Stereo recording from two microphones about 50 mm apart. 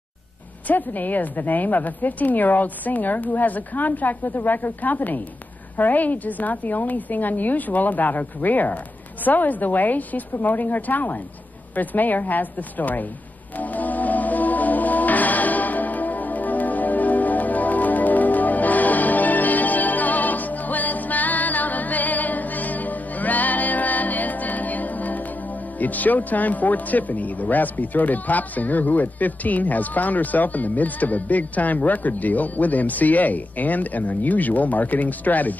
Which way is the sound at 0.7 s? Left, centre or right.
Left.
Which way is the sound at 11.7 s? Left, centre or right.
Left.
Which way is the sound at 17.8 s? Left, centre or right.
Left.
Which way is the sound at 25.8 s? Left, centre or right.
Left.